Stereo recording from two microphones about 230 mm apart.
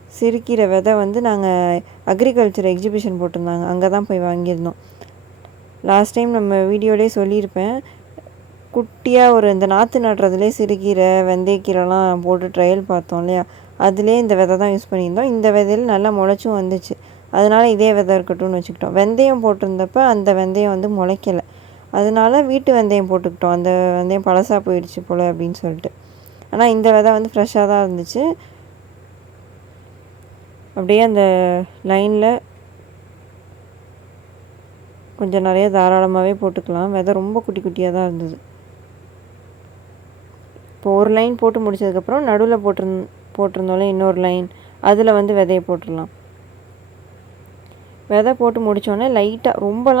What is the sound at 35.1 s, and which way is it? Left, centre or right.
Speech, right.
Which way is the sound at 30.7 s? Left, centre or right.
Right.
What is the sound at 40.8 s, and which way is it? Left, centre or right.
Speech, centre.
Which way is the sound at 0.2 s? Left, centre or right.
Right.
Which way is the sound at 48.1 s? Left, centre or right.
Centre.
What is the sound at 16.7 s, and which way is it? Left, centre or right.
Speech, right.